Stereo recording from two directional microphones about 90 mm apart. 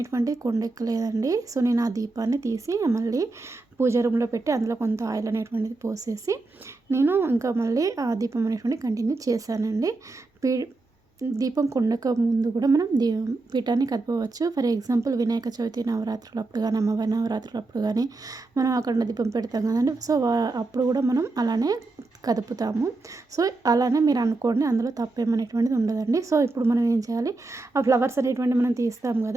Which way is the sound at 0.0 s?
35° right (ahead or behind).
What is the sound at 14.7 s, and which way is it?
A woman's voice, 40° right (ahead or behind).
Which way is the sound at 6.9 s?
25° right (ahead or behind).